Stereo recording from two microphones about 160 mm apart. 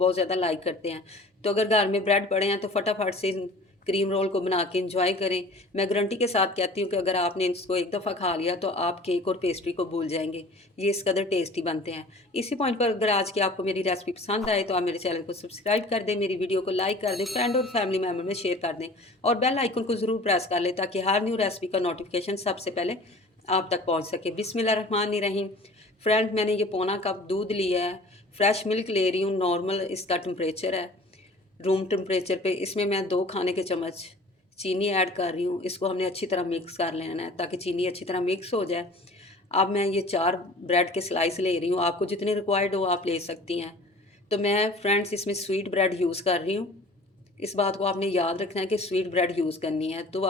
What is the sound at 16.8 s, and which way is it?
A woman's voice, 40° left (ahead or behind).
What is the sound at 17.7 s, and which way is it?
A woman's voice, 40° left (ahead or behind).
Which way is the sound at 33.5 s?
40° left (ahead or behind).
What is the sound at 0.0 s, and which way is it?
Speech, 40° left (ahead or behind).